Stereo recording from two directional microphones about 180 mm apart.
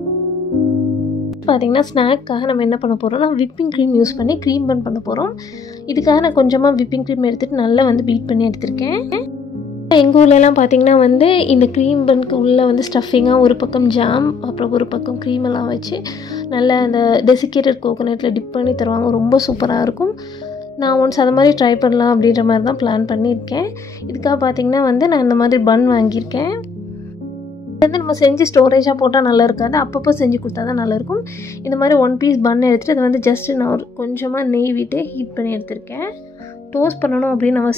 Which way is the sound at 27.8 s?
20° left (ahead or behind).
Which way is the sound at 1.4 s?
25° left (ahead or behind).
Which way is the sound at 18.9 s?
20° left (ahead or behind).